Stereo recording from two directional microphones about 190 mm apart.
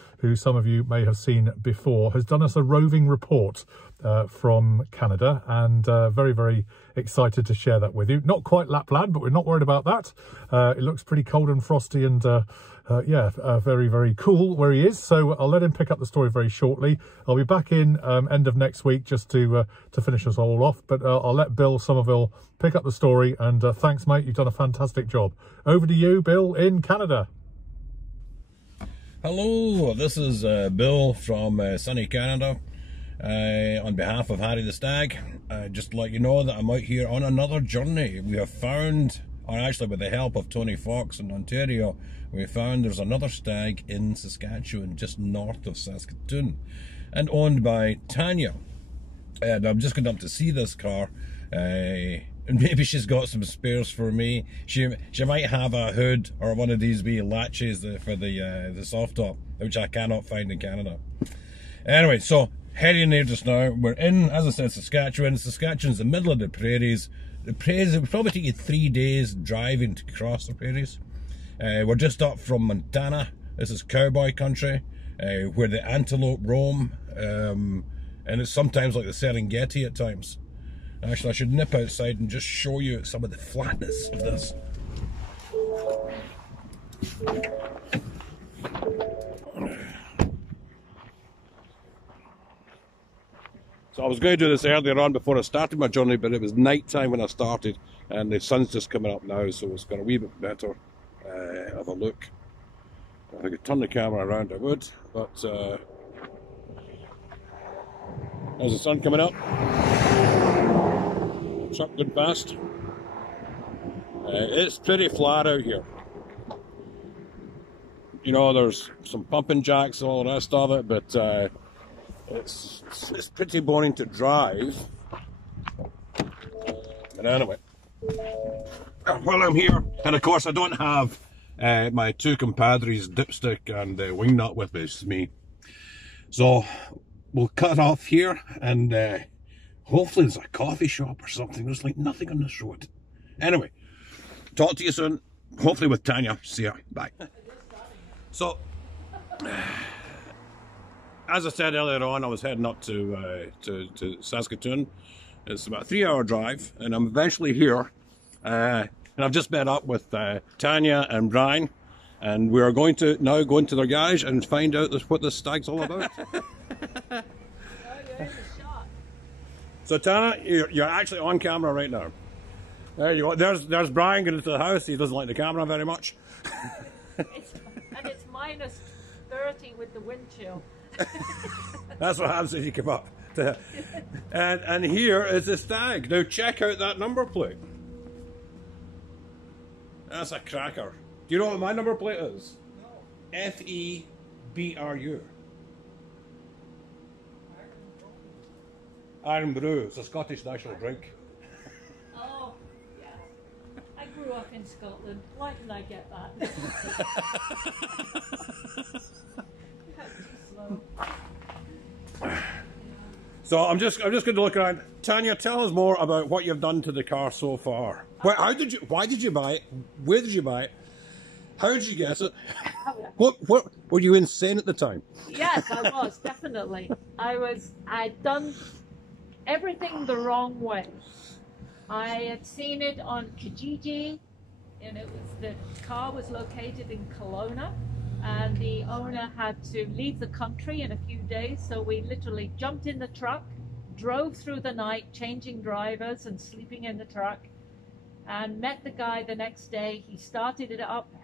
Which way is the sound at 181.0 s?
20° right (ahead or behind).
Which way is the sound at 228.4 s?
20° right (ahead or behind).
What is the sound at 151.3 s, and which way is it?
Speech, centre (ahead or behind).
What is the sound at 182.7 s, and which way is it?
A man's voice, 15° right (ahead or behind).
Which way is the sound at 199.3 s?
10° right (ahead or behind).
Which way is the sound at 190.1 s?
Centre (ahead or behind).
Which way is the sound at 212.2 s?
10° right (ahead or behind).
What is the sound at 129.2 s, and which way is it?
Speech, 10° left (ahead or behind).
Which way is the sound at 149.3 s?
Centre (ahead or behind).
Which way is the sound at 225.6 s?
20° right (ahead or behind).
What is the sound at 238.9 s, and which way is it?
A woman's voice, 5° left (ahead or behind).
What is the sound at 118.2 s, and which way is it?
Speech, 35° left (ahead or behind).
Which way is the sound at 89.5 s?
10° right (ahead or behind).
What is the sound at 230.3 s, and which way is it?
A woman's voice, 5° right (ahead or behind).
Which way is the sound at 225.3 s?
Centre (ahead or behind).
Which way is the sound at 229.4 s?
10° right (ahead or behind).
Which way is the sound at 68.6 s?
Centre (ahead or behind).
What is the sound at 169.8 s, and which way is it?
Speech, 15° right (ahead or behind).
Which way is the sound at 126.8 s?
15° left (ahead or behind).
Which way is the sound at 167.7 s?
10° right (ahead or behind).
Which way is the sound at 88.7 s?
20° right (ahead or behind).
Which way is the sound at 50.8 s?
5° left (ahead or behind).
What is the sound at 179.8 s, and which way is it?
Speech, centre (ahead or behind).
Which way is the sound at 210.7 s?
10° right (ahead or behind).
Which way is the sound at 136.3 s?
Centre (ahead or behind).